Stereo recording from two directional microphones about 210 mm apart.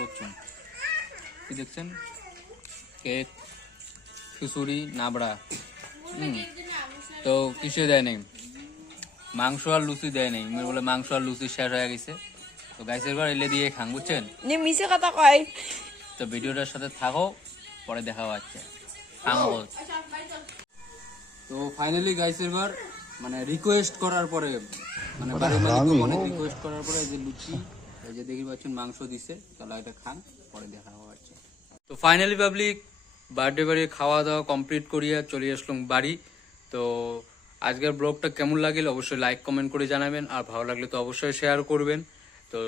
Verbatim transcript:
কি দেখছেন, কেক, খিচুড়ি, নাবড়া। হুম তো কিছু দেয় নেই, মাংস আর লুচি দেয় নেই। আমি বলে মাংস আর লুচি শেষ হয়ে গেছে, তো গাইসের ঘর এলে দিয়ে খান, বুঝছেন? মিছে কথা কয়। তো ভিডিওটার সাথে থাকো, পরে দেখা হচ্ছে। তো ফাইনালি গাইসের ঘর মানে রিকোয়েস্ট করার পরে, মানে বাড়ির মালিক অনেক রিকোয়েস্ট করার পরে যে লুচি, এই যে দেখি পাচ্ছেন মাংস দিছে, তাহলে এটা খান, পরে দেখা হচ্ছে। তো ফাইনালি পাবলিক বার্থডে বাড়ি খাওয়া দাওয়া কমপ্লিট করিয়া চলে আসলাম বাড়ি। তো আজকের ব্লগটা কেমন লাগিল অবশ্যই লাইক কমেন্ট করে জানাবেন, আর ভালো লাগলে তো অবশ্যই শেয়ার করবেন।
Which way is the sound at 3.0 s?
30° left (ahead or behind).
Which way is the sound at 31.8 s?
Centre (ahead or behind).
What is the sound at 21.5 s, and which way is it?
Speech, 15° right (ahead or behind).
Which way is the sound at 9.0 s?
10° left (ahead or behind).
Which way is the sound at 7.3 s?
25° left (ahead or behind).